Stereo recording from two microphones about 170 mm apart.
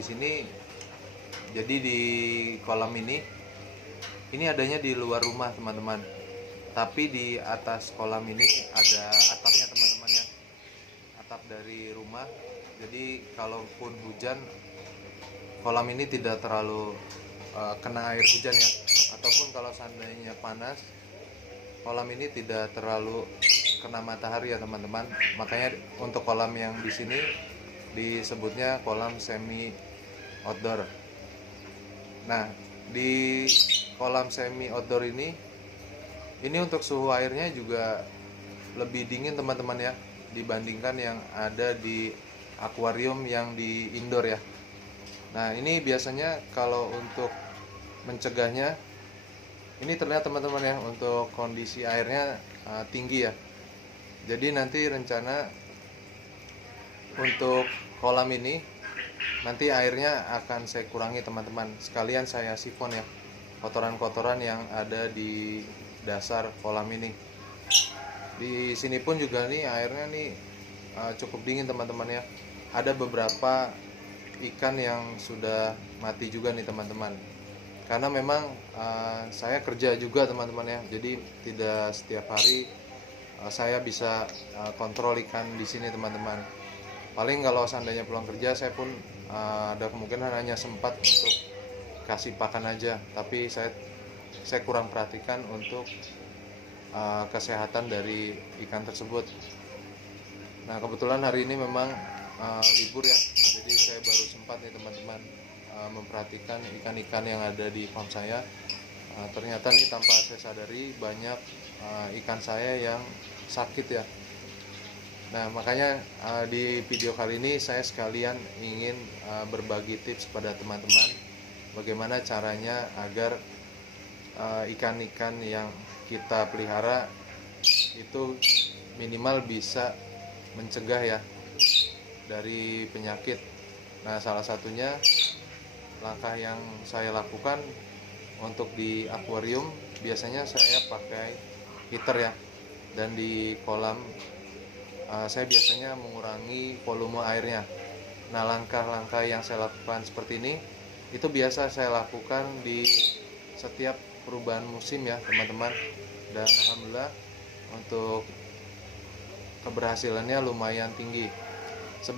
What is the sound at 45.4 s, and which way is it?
Speech, 20° left (ahead or behind).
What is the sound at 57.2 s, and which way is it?
Speech, 20° left (ahead or behind).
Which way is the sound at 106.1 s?
30° left (ahead or behind).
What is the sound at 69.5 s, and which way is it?
Speech, 20° left (ahead or behind).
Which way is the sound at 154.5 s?
25° left (ahead or behind).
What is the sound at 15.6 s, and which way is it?
Speech, 20° left (ahead or behind).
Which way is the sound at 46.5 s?
20° left (ahead or behind).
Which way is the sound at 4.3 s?
15° left (ahead or behind).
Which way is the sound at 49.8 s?
25° left (ahead or behind).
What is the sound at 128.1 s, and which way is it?
Speech, 25° left (ahead or behind).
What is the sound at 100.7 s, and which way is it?
A man's voice, 25° left (ahead or behind).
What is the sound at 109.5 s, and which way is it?
A man's voice, 25° left (ahead or behind).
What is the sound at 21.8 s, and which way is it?
Speech, 15° left (ahead or behind).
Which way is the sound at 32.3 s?
15° left (ahead or behind).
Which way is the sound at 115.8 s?
25° left (ahead or behind).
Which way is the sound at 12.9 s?
15° left (ahead or behind).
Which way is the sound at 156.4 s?
25° left (ahead or behind).